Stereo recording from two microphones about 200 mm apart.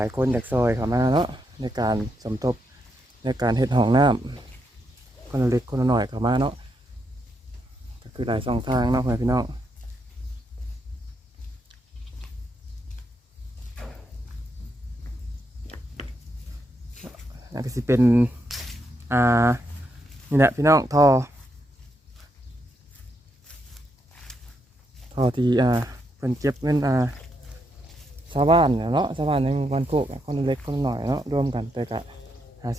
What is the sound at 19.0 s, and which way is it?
Speech, 15° right (ahead or behind).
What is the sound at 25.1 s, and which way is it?
Speech, 25° right (ahead or behind).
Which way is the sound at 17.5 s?
15° right (ahead or behind).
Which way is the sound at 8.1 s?
25° right (ahead or behind).